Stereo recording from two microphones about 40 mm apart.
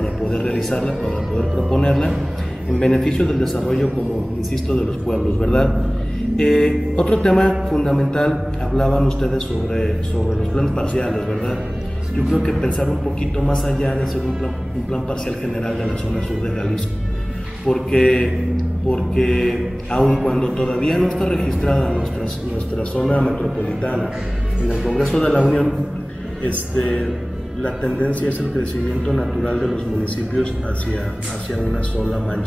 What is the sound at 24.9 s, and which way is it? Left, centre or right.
Speech, centre.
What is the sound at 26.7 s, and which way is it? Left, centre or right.
Speech, left.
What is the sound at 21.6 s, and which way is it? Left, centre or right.
Music, centre.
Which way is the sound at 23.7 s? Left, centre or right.
Left.